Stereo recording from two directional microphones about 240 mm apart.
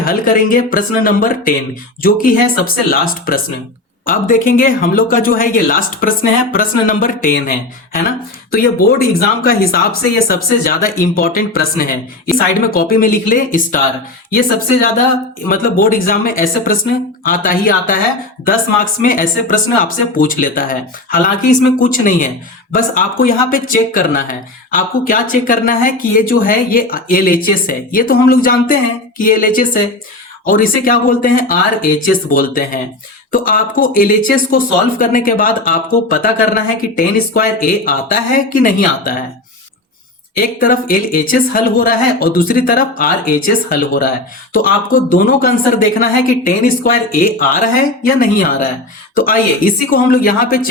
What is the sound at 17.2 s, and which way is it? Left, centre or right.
Speech, left.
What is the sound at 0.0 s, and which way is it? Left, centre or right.
Speech, left.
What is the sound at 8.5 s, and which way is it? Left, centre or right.
Speech, left.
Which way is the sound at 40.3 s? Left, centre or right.
Left.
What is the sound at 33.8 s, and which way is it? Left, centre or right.
Speech, left.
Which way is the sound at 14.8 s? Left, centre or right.
Left.